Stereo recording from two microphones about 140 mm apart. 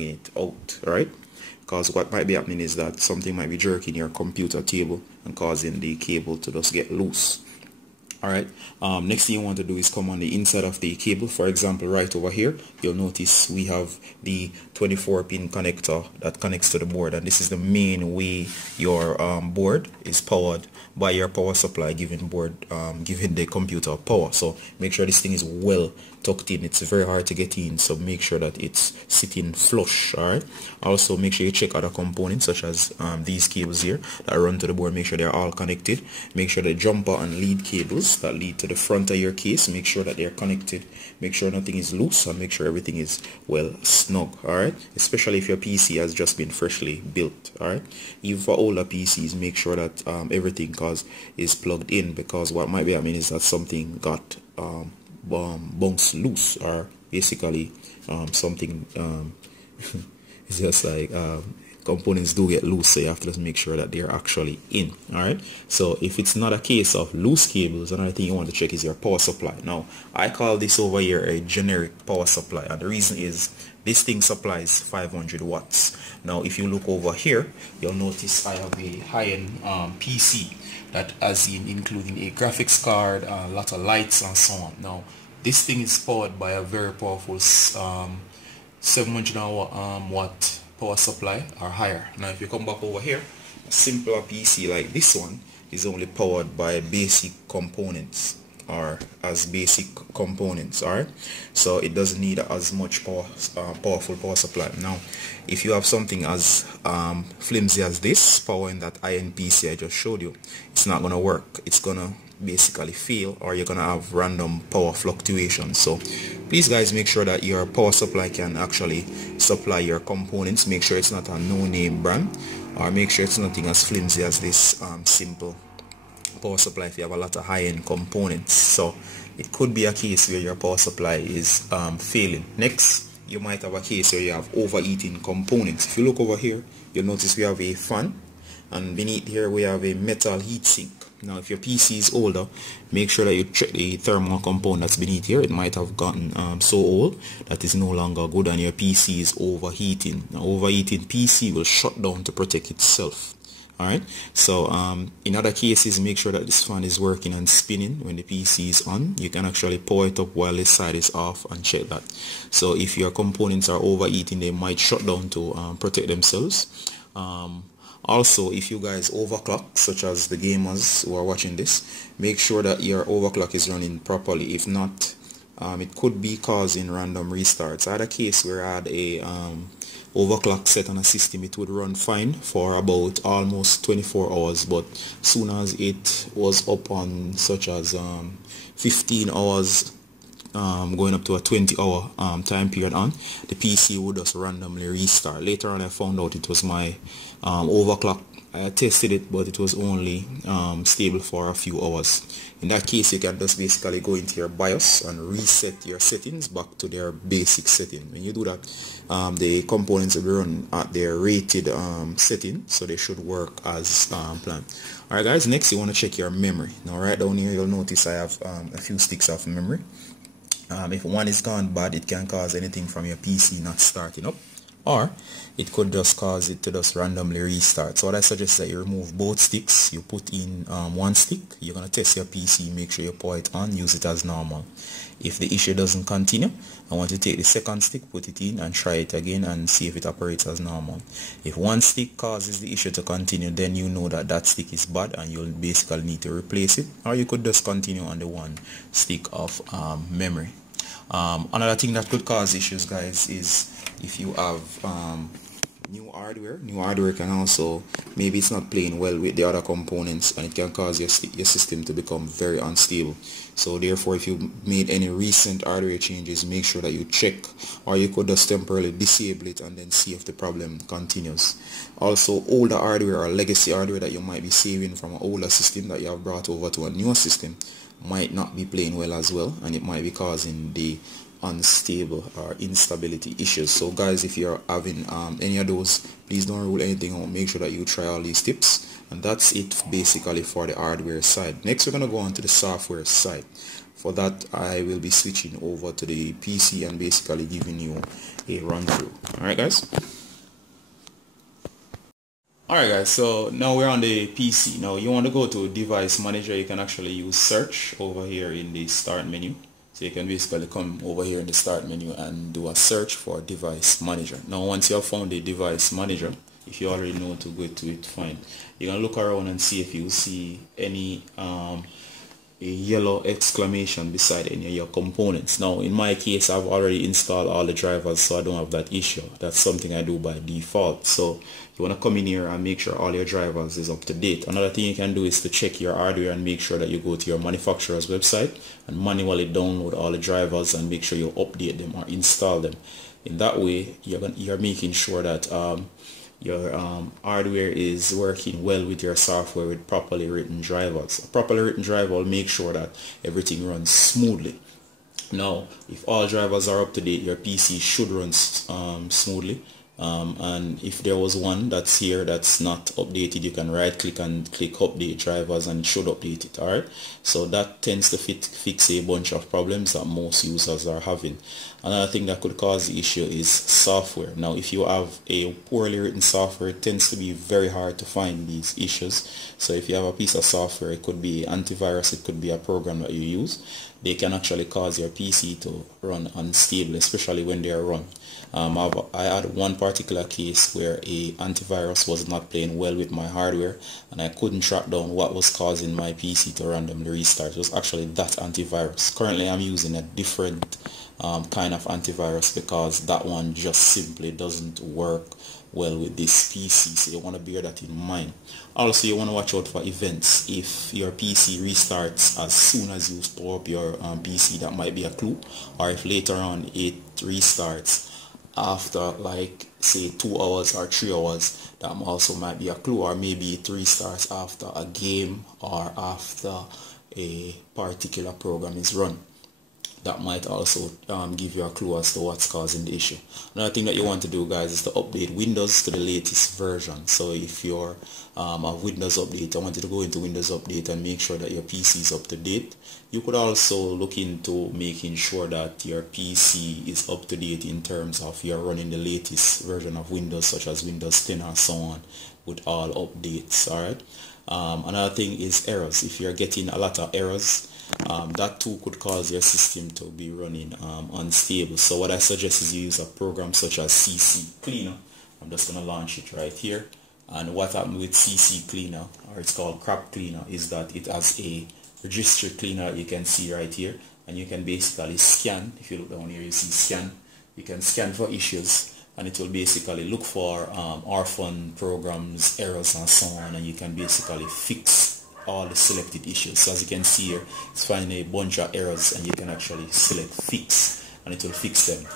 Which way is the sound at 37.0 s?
40° left (ahead or behind).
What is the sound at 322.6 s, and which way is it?
Speech, 55° left (ahead or behind).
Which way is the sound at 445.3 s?
60° left (ahead or behind).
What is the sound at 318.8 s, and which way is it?
Speech, 65° left (ahead or behind).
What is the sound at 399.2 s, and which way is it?
Speech, 45° left (ahead or behind).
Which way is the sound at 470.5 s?
65° left (ahead or behind).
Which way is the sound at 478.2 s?
65° left (ahead or behind).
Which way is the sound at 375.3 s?
55° left (ahead or behind).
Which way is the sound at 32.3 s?
25° left (ahead or behind).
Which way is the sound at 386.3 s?
55° left (ahead or behind).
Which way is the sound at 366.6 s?
50° left (ahead or behind).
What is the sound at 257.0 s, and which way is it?
Speech, 35° left (ahead or behind).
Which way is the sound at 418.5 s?
40° left (ahead or behind).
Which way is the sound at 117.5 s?
40° left (ahead or behind).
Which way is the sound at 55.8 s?
50° left (ahead or behind).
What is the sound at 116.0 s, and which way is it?
Speech, 45° left (ahead or behind).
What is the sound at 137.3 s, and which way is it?
Speech, 20° left (ahead or behind).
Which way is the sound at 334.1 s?
50° left (ahead or behind).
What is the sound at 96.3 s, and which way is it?
Speech, 30° left (ahead or behind).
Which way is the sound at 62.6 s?
60° left (ahead or behind).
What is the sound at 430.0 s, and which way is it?
Speech, 50° left (ahead or behind).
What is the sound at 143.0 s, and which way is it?
Speech, 50° left (ahead or behind).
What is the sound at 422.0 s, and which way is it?
Speech, 40° left (ahead or behind).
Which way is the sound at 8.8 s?
50° left (ahead or behind).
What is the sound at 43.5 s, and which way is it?
Speech, 40° left (ahead or behind).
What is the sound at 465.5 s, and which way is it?
Speech, 65° left (ahead or behind).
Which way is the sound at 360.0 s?
60° left (ahead or behind).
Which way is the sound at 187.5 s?
50° left (ahead or behind).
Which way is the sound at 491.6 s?
65° left (ahead or behind).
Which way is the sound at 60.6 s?
85° left.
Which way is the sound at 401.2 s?
45° left (ahead or behind).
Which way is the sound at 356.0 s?
70° left (ahead or behind).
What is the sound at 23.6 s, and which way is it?
Speech, 55° left (ahead or behind).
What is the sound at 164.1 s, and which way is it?
Speech, 45° left (ahead or behind).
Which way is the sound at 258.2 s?
30° left (ahead or behind).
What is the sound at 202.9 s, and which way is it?
Speech, 35° left (ahead or behind).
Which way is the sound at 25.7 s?
45° left (ahead or behind).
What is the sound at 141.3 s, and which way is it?
Speech, 40° left (ahead or behind).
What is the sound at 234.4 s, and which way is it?
Speech, 20° left (ahead or behind).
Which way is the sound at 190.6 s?
40° left (ahead or behind).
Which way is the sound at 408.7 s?
45° left (ahead or behind).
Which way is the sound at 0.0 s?
35° left (ahead or behind).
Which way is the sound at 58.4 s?
65° left (ahead or behind).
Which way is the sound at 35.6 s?
70° left (ahead or behind).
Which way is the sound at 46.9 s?
40° left (ahead or behind).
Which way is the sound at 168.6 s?
40° left (ahead or behind).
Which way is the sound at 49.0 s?
40° left (ahead or behind).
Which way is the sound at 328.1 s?
55° left (ahead or behind).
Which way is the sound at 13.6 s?
55° left (ahead or behind).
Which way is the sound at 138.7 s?
35° left (ahead or behind).